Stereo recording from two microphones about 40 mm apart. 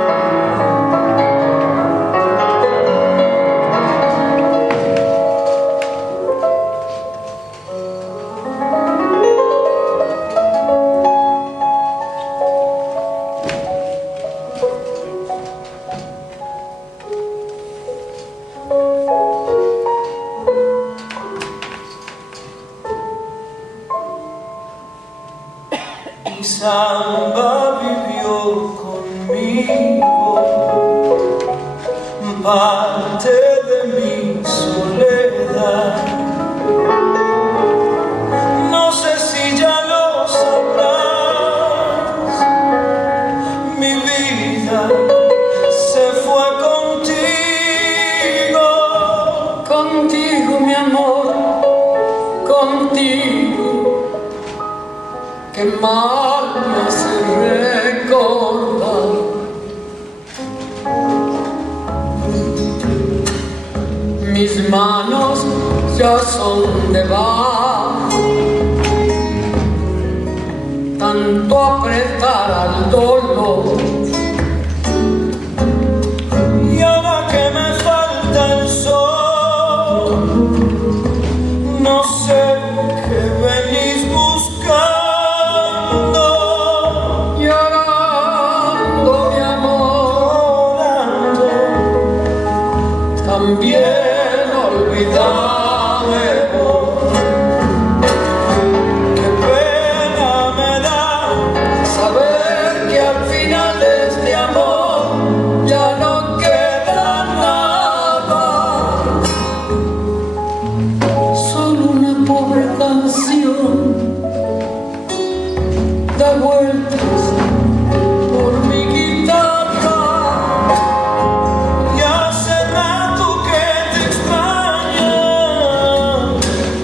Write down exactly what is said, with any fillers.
Samba vivió conmigo, parte de mi soledad. No sé si ya lo sabrás, mi vida se fue contigo. Contigo, mi amor, contigo, que mal me hace recordar. Mis manos ya son de barro, tanto apretar al dolor. Y ahora que me falta el sol, no sé qué venís buscando. Llorando, mi amor, llorando, también olvidame vos. Qué pena me da saber que al final de este amor ya no queda nada, solo una pobre canción da vueltas por mi guitarra. Y hace rato que te extraño,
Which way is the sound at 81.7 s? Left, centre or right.
Left.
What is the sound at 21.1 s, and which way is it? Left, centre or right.
Music, centre.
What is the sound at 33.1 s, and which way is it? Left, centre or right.
Music, left.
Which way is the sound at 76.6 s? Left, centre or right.
Left.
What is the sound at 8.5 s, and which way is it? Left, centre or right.
Music, left.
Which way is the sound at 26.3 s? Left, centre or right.
Left.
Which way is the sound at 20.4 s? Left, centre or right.
Left.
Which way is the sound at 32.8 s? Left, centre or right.
Centre.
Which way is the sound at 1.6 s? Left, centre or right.
Centre.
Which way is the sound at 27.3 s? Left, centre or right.
Left.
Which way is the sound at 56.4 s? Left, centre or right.
Centre.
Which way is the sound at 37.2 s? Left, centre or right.
Centre.